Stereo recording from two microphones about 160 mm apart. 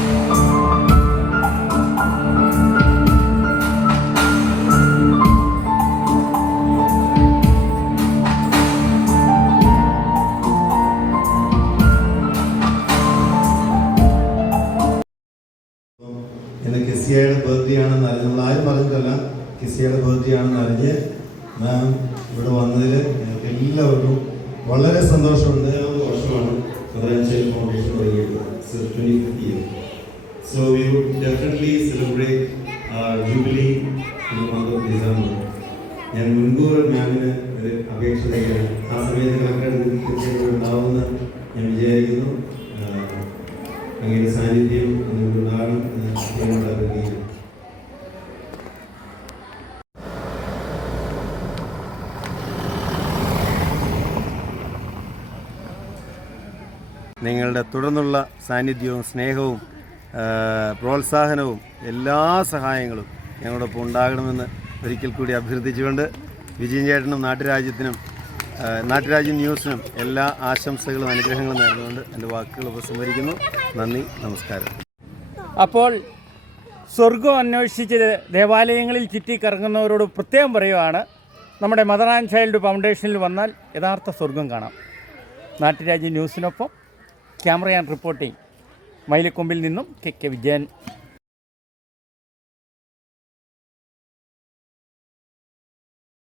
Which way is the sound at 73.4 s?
55° left (ahead or behind).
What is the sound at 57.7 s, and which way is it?
Speech, 10° right (ahead or behind).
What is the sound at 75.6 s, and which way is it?
Speech, 25° right (ahead or behind).